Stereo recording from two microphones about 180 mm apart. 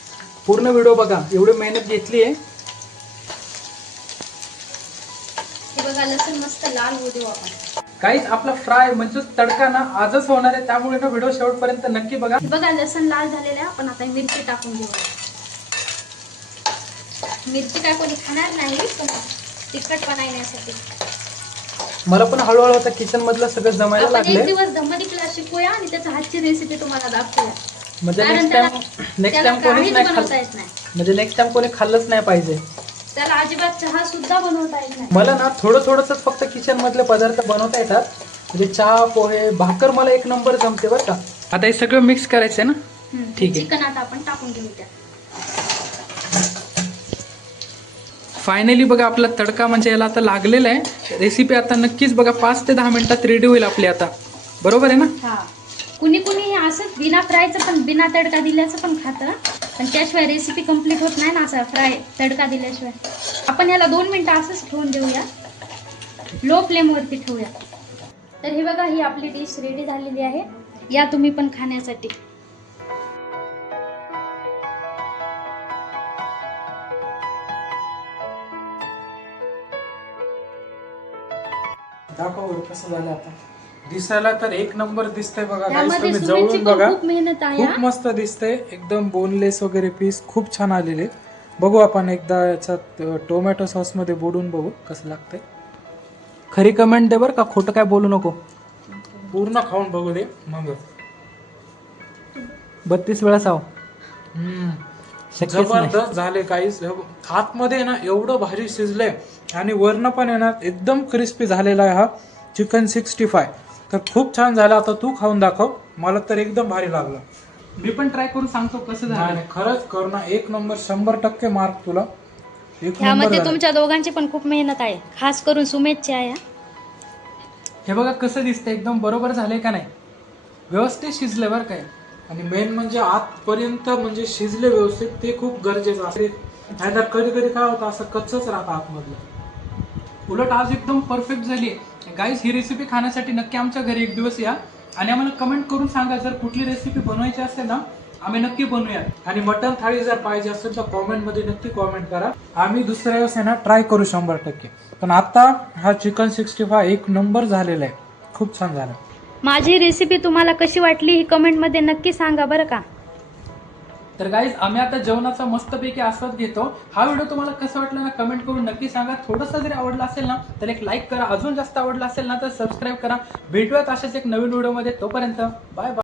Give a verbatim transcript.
पूर्ण व्हिडिओ बघा, एवढी मेहनत घेतली आहे. हे बघा लसूण मस्त लाल होऊ देऊ आपण. गाईस आपला फ्राय म्हणजे तडका ना आजच होणार आहे, त्यामुळे ना व्हिडिओ शेवटपर्यंत नक्की बघा. बघा लसूण लाल झालेला आहे. आपण आता मिरची टाकून घेऊ. मिरची काय कोणी खाणार नाही पण तिखटपणा येण्यासाठी. मला पण हळूहळू आता किचन मधलं सगळं जमायला लागले. एक दिवस दमडी क्लास शिकूया आणि त्याची हातची रेसिपी तुम्हाला दाखवूया. म्हणजे नेक्स्ट टाइम नेक्स्ट टाइम कोणीच नाही खाल्लं नाही. म्हणजे नेक्स्ट टाइम कोणी खाल्लंच नाही पाहिजे. त्याला अजिबात चहा सुद्धा बनवता येत नाही. मला ना थोडं थोडंच फक्त किचन मधले पदार्थ बनवता येतात. म्हणजे चहा, पोहे, भाकर मला एक नंबर जमते बरं का. आता हे सगळं मिक्स करायचंय ना. ठीक आहे. चिकन आता आपण टाकून घेऊ त्या. फायनली बघा आपला तडका म्हणजे याला आता लागलेला आहे. रेसिपी आता नक्कीच बघा पाच ते दहा मिनिटात रेडी होईल आपली आता. बरोबर आहे ना. हा. कुणी कुणी असं बिना फ्रायचं पण बिना तडका दिल्याचं पण खातं, पण त्याशिवाय रेसिपी कम्प्लीट होत नाही ना असं फ्राय तडका दिल्याशिवाय. आपण याला दोन मिनिटं असंच ठेवून देऊया, लो फ्लेमवरती ठेवूया. तर हे बघा ही आपली डिश रेडी झालेली आहे. या तुम्ही पण खाण्यासाठी. दाखव कसं झालं आता. दिसायला तर एक नंबर दिसतंय बघा. तुम्ही जवळून बघा, खूप मस्त दिसतंय. एकदम बोनलेस वगैरे पीस खूप छान आलेले. बघू आपण एकदा याच्यात टोमॅटो सॉस मध्ये बुडून बघू कसं लागतंय. खरी कमेंट दे बरं का, खोटं काय बोलू नको. पूर्ण खाऊन बघू दे मग. बत्तीस वेळा साव. जबरदस्त झाले काहीच. आतमध्ये ना एवढं भारी शिजलंय आणि वर्ण पण येणार एकदम क्रिस्पी झालेला आहे हा चिकन सिक्स्टी फाय. तर खूप छान झालं. आता तू खाऊन दाखव. मला तर एकदम भारी लागलं. मी पण ट्राय करून सांगतो कसं झालं. खरंच कर ना, एक नंबर. शंभर टक्के मार्क तुला. ह्यामध्ये तुमच्या दोघांची पण खूप मेहनत आहे, खास करून सुमेशची आहे. हे बघा कसं दिसतंय. एकदम बरोबर झालंय का नाही. व्यवस्थित शिजलंय बरं काय. आणि मेन म्हणजे आतपर्यंत म्हणजे शिजले व्यवस्थित, ते खूप गरजेचं असते. नाहीतर कधी कधी काय होतं असं कच्चच राहतं आतमधलं. उलट आज एकदम परफेक्ट झाली. गाईस ही रेसिपी खाण्यासाठी नक्की आमच्या घरी एक दिवस या आणि आम्हाला कमेंट करून सांगा. जर कुठली रेसिपी बनवायची असेल ना आम्ही नक्की बनवूया. आणि मटन थाळी जर पाहिजे असेल तर कॉमेंट मध्ये नक्की कॉमेंट करा. आम्ही दुसऱ्या वेळेस आहे ना ट्राय करू शंभर टक्के. पण आता हा चिकन सिक्स्टी फाय एक नंबर झालेला आहे. खूप छान झालं. माझी रेसिपी तुम्हाला कशी वाटली ही कमेंट मध्ये नक्की सांगा बरं का. तर गाईज आम्ही आता जेवणाचा मस्तपैकी आस्वाद घेतो. हा व्हिडिओ तुम्हाला कसा वाटला ना कमेंट करून नक्की सांगा. थोडंसं जरी आवडला असेल ना तर एक लाईक करा. अजून जास्त आवडला असेल ना तर सबस्क्राईब करा. भेटूयात अशाच एक नवीन व्हिडिओमध्ये. तोपर्यंत बाय बाय.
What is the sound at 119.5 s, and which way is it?
Speech, 10° right (ahead or behind).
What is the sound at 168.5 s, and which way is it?
A woman's voice, 15° left (ahead or behind).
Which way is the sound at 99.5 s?
Centre (ahead or behind).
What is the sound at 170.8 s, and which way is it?
A woman's voice, 10° left (ahead or behind).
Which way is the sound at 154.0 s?
15° right (ahead or behind).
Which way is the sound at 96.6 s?
Centre (ahead or behind).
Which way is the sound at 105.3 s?
5° left (ahead or behind).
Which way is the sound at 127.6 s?
Centre (ahead or behind).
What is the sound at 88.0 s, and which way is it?
Speech, centre (ahead or behind).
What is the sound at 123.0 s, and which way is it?
Speech, 5° left (ahead or behind).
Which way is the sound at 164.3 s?
10° left (ahead or behind).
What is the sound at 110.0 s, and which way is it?
Speech, 5° right (ahead or behind).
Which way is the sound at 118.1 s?
10° left (ahead or behind).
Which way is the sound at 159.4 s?
10° left (ahead or behind).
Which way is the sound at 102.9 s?
5° left (ahead or behind).